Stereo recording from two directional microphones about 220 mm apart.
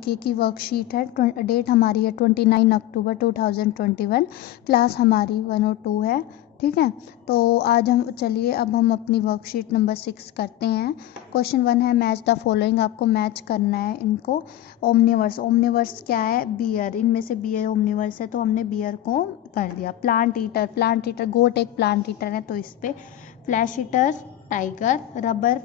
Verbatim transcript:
की वर्कशीट है। डेट हमारी है ट्वेंटी नाइन अक्टूबर two thousand twenty one. Class हमारी वन ओ टू है। ठीक है, तो आज हम चलिए अब हम अपनी वर्कशीट नंबर सिक्स करते हैं। क्वेश्चन वन है मैच द फॉलोइंग। आपको मैच करना है इनको। ओमनिवर्स, ओमनिवर्स क्या है? बियर। इनमें से बियर ओमनिवर्स है तो हमने बियर को कर दिया। प्लांट ईटर, प्लांट ईटर गोट एक प्लांट ईटर है तो इस पर। Flash eaters tiger. रबर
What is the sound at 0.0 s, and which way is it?
A woman's voice, 45° left (ahead or behind).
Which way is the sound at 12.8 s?
50° left (ahead or behind).